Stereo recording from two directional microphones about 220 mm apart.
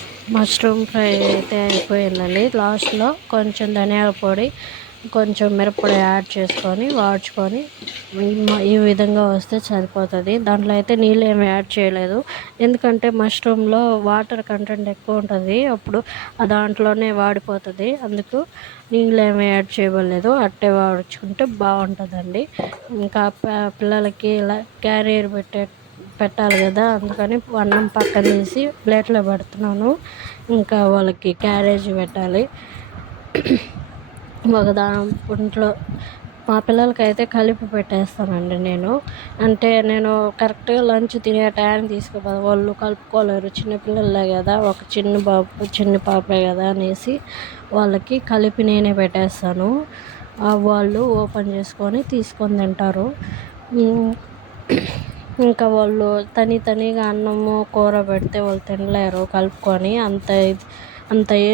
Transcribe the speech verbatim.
Mushroom fry అయితే అయిపోయిందండి. లాస్ట్లో కొంచెం ధనియాల పొడి, కొంచెం మిరప్పొడి యాడ్ చేసుకొని వాడ్చుకొని ఈ విధంగా వస్తే సరిపోతుంది. దాంట్లో అయితే నీళ్ళు ఏమి యాడ్ చేయలేదు, ఎందుకంటే మష్రూమ్లో వాటర్ కంటెంట్ ఎక్కువ ఉంటుంది, అప్పుడు దాంట్లోనే వాడిపోతుంది. అందుకు నీళ్ళు ఏమి యాడ్ చేయలేదు, అట్టే వాడుచుకుంటే బాగుంటుందండి. ఇంకా పిల్లలకి ఇలా క్యారియర్ పెట్టే పెట్టాలి కదా, అందుకని అన్నం పక్కన తీసి ప్లేట్లో పెడుతున్నాను. ఇంకా వాళ్ళకి క్యారేజ్ పెట్టాలి. ఒక దాంట్లో మా పిల్లలకైతే కలిపి పెట్టేస్తానండి నేను. అంటే నేను కరెక్ట్గా లంచ్ తినే టైం తీసుకుపోదా, వాళ్ళు కలుపుకోలేరు, చిన్నపిల్లలే కదా, ఒక చిన్న బాబు చిన్న పాపే కదా అనేసి వాళ్ళకి కలిపి నేనే పెట్టేస్తాను. వాళ్ళు ఓపెన్ చేసుకొని తీసుకొని తింటారు. ఇంకా వాళ్ళు తని తనిగా అన్నము కూర పెడితే వాళ్ళు తినలేరు కలుపుకొని, అంత అంత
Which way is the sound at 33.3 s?
40° right (ahead or behind).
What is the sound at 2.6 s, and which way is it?
Speech, 50° right (ahead or behind).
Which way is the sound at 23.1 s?
50° right (ahead or behind).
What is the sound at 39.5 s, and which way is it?
Speech, 45° right (ahead or behind).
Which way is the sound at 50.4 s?
50° right (ahead or behind).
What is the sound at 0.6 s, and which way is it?
Speech, 55° right (ahead or behind).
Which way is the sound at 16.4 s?
50° right (ahead or behind).